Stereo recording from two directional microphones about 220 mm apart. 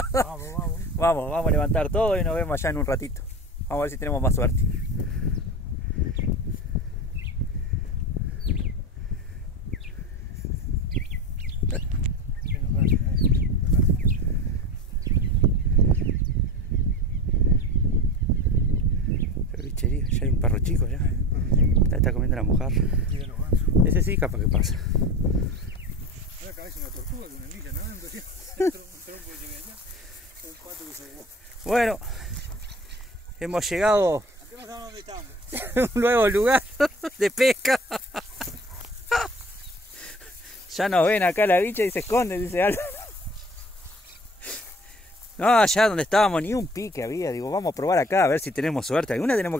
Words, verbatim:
Vamos, vamos. Vamos, vamos a levantar todo y nos vemos allá en un ratito. Vamos a ver si tenemos más suerte. Bichería, ya hay un perro chico ya. Está, está comiendo la mojarra. Ese sí, capaz que pasa. La cabeza de una tortuga con una anilla nadando, ¿sí? Un tronco que llega allá, un pato que se llevó. Bueno, hemos llegado. Aquí no sabemos dónde estamos. Un nuevo lugar de pesca. Ya nos ven acá la bicha y se esconde, dice Álvaro. No, allá donde estábamos ni un pique había. Digo, vamos a probar acá a ver si tenemos suerte. Alguna tenemos que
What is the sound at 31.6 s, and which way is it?
Speech, centre (ahead or behind).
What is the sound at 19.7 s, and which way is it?
Speech, 5° left (ahead or behind).